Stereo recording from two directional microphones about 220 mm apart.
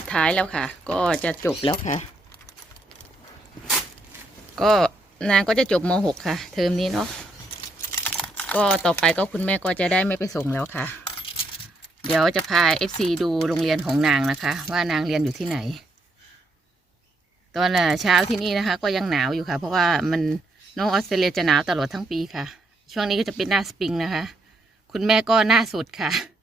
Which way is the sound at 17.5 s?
Centre (ahead or behind).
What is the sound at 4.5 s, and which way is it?
Speech, centre (ahead or behind).